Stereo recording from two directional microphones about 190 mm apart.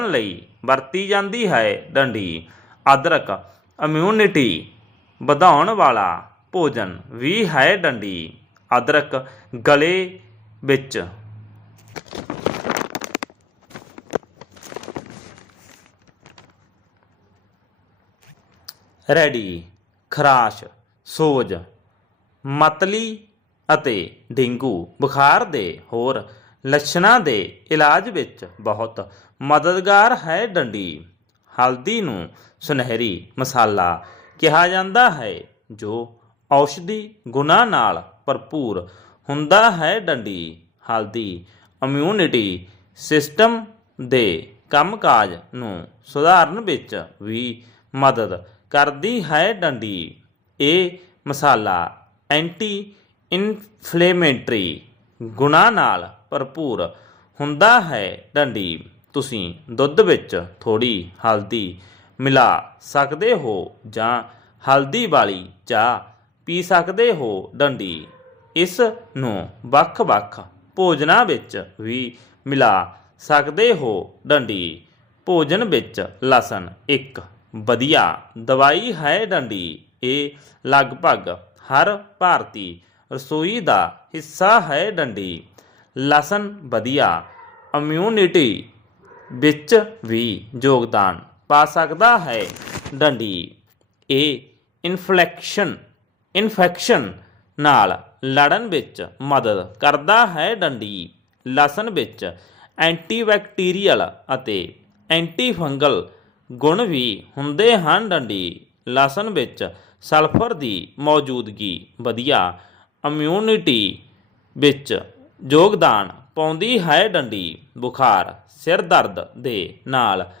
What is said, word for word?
ਲਈ ਵਰਤੀ ਜਾਂਦੀ ਹੈ ਡੰਡੀ। ਅਦਰਕ ਇਮਿਊਨਿਟੀ ਵਧਾਉਣ ਵਾਲਾ ਭੋਜਨ ਵੀ ਹੈ ਡੰਡੀ। ਅਦਰਕ ਗਲੇ ਵਿੱਚ ਰੈਡੀ, ਖਰਾਸ਼, ਸੋਜ, ਮਤਲੀ ਅਤੇ ਡੇਂਗੂ ਬੁਖਾਰ ਦੇ ਹੋਰ ਲੱਛਣਾਂ ਦੇ ਇਲਾਜ ਵਿੱਚ ਬਹੁਤ ਮਦਦਗਾਰ ਹੈ ਡੰਡੀ। ਹਲਦੀ ਨੂੰ ਸੁਨਹਿਰੀ ਮਸਾਲਾ ਕਿਹਾ ਜਾਂਦਾ ਹੈ ਜੋ ਔਸ਼ਧੀ ਗੁਣਾਂ ਨਾਲ ਭਰਪੂਰ ਹੁੰਦਾ ਹੈ ਡੰਡੀ। ਹਲਦੀ ਇਮਿਊਨਿਟੀ ਸਿਸਟਮ ਦੇ ਕੰਮਕਾਜ ਨੂੰ ਸੁਧਾਰਨ ਵਿੱਚ ਵੀ ਮਦਦ ਕਰਦੀ ਹੈ ਡੰਡੀ। ਇਹ ਮਸਾਲਾ ਐਂਟੀ ਇਨਫਲੇਮੇਟਰੀ ਗੁਣਾਂ ਨਾਲ ਭਰਪੂਰ ਹੁੰਦਾ ਹੈ ਡੰਡੀ। ਤੁਸੀਂ ਦੁੱਧ ਵਿੱਚ ਥੋੜੀ ਹਲਦੀ ਮਿਲਾ ਸਕਦੇ ਹੋ ਜਾਂ ਹਲਦੀ ਵਾਲੀ ਚਾਹ ਪੀ ਸਕਦੇ ਹੋ ਡੰਡੀ। ਇਸ ਨੂੰ ਵੱਖ-ਵੱਖ ਭੋਜਨਾਂ ਵਿੱਚ ਵੀ ਮਿਲਾ ਸਕਦੇ ਹੋ ਡੰਡੀ। ਭੋਜਨ ਵਿੱਚ ਲਸਣ ਇੱਕ ਵਧੀਆ ਦਵਾਈ ਹੈ ਡੰਡੀ। ਇਹ ਲਗਭਗ ਹਰ ਭਾਰਤੀ ਰਸੋਈ ਦਾ ਹਿੱਸਾ ਹੈ ਡੰਡੀ। ਲਸਣ ਵਧੀਆ ਇਮਿਊਨਿਟੀ ਵਿੱਚ ਵੀ ਯੋਗਦਾਨ ਪਾ ਸਕਦਾ ਹੈ ਡੰਡੀ। ਇਹ ਇਨਫਲੈਕਸ਼ਨ ਇਨਫੈਕਸ਼ਨ ਨਾਲ ਲੜਨ ਵਿੱਚ ਮਦਦ ਕਰਦਾ ਹੈ ਡੰਡੀ। ਲਸਣ ਵਿੱਚ ਐਂਟੀਬੈਕਟੀਰੀਅਲ ਅਤੇ ਐਂਟੀਫੰਗਲ ਗੁਣ ਵੀ ਹੁੰਦੇ ਹਨ ਡੰਡੀ। ਲਸਣ ਵਿੱਚ ਸਲਫਰ ਦੀ ਮੌਜੂਦਗੀ ਵਧੀਆ ਇਮਿਊਨਿਟੀ ਵਿੱਚ ਯੋਗਦਾਨ ਪਾਉਂਦੀ ਹੈ ਡੰਡੀ। ਬੁਖਾਰ, ਸਿਰ ਦਰਦ ਦੇ ਨਾਲ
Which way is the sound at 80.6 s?
20° left (ahead or behind).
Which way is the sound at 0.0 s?
5° left (ahead or behind).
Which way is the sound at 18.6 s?
20° left (ahead or behind).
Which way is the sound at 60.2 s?
20° left (ahead or behind).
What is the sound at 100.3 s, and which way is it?
Speech, 25° left (ahead or behind).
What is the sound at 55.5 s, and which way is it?
A man's voice, 20° left (ahead or behind).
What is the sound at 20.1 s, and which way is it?
A man's voice, 20° left (ahead or behind).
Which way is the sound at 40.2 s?
20° left (ahead or behind).